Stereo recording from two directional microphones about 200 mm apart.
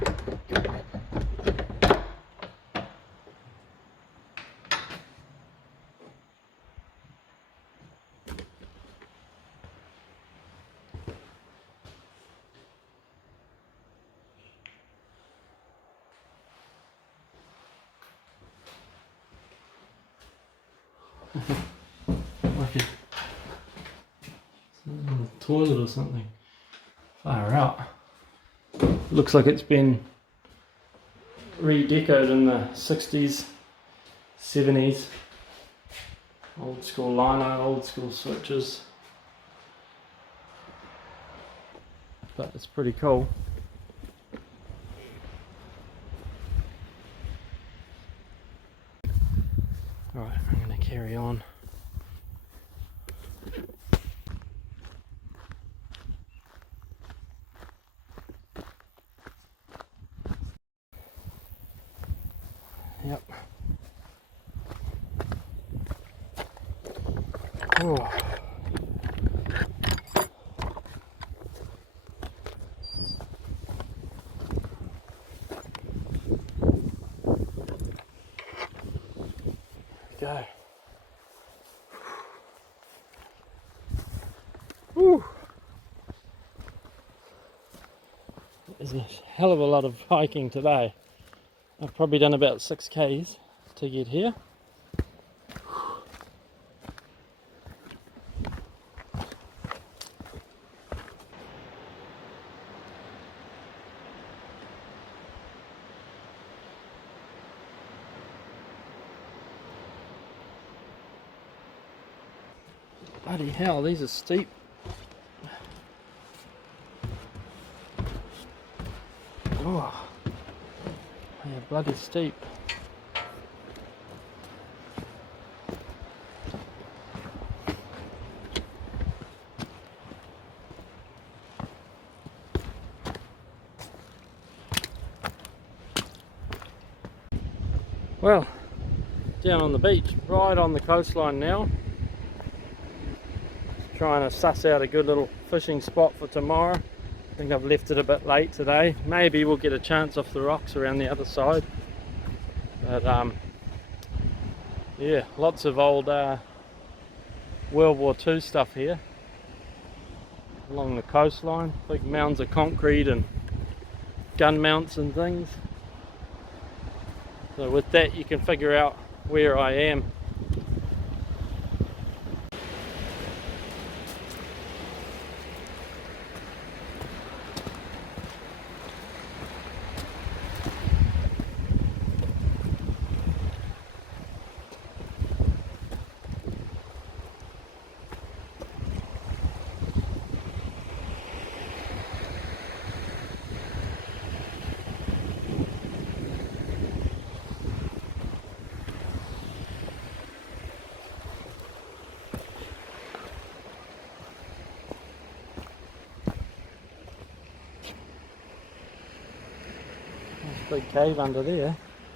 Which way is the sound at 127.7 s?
10° right (ahead or behind).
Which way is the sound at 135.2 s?
10° left (ahead or behind).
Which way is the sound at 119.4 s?
10° left (ahead or behind).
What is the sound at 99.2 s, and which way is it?
Walk, 15° left (ahead or behind).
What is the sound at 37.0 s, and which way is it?
Speech, 5° right (ahead or behind).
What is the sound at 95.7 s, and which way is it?
Walk, 25° right (ahead or behind).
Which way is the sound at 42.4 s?
25° right (ahead or behind).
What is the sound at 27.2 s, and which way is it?
Speech, 10° right (ahead or behind).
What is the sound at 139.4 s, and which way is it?
Speech, 25° left (ahead or behind).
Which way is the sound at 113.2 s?
10° left (ahead or behind).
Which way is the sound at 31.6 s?
20° right (ahead or behind).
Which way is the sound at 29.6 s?
35° right (ahead or behind).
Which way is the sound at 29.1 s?
Centre (ahead or behind).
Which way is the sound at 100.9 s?
5° left (ahead or behind).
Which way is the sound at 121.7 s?
10° left (ahead or behind).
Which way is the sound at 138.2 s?
10° right (ahead or behind).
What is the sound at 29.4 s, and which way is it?
Speech, 20° right (ahead or behind).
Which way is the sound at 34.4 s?
15° right (ahead or behind).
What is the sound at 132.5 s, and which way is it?
Walk, 20° left (ahead or behind).